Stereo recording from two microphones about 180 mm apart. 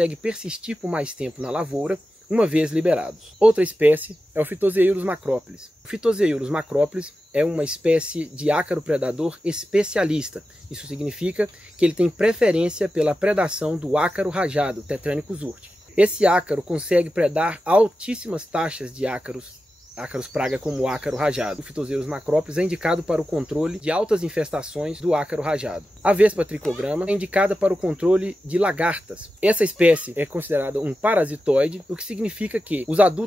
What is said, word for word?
consegue persistir por mais tempo na lavoura, uma vez liberados. Outra espécie é o Phytozeirus macrópolis. O Phytozeirus macrópolis é uma espécie de ácaro predador especialista. Isso significa que ele tem preferência pela predação do ácaro rajado, Tetranicus urtica. Esse ácaro consegue predar altíssimas taxas de ácaros, ácaros praga como o ácaro rajado. O Phytozeirus macrópolis é indicado para o controle de altas infestações do ácaro rajado. A Vespa trichograma é indicada para o controle de lagartas. Essa espécie é considerada um parasitoide, o que significa que os adultos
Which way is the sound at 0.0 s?
5° right (ahead or behind).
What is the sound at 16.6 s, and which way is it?
Speech, 5° right (ahead or behind).